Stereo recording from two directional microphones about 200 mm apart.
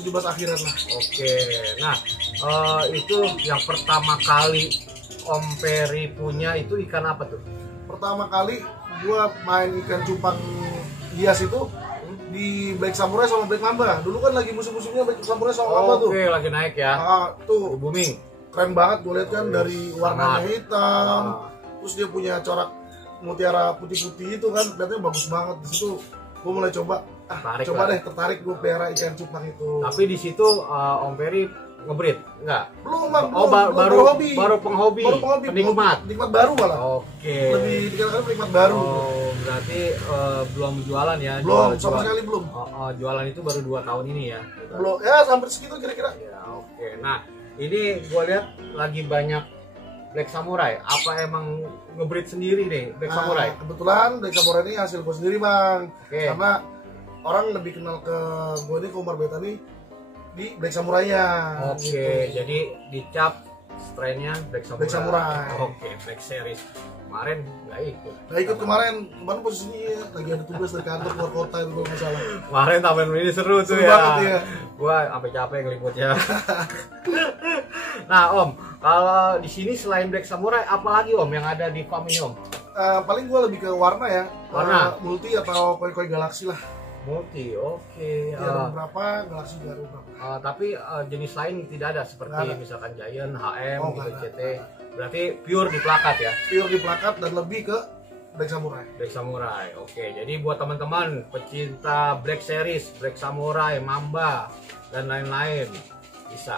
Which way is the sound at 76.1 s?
15° right (ahead or behind).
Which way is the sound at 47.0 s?
15° left (ahead or behind).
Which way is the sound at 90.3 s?
5° left (ahead or behind).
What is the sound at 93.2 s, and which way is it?
Speech, 5° left (ahead or behind).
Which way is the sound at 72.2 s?
10° left (ahead or behind).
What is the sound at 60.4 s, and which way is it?
Speech, 15° right (ahead or behind).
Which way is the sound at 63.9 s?
10° left (ahead or behind).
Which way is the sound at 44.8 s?
15° right (ahead or behind).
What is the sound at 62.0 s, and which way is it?
Speech, 10° left (ahead or behind).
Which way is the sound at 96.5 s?
15° right (ahead or behind).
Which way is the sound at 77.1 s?
10° left (ahead or behind).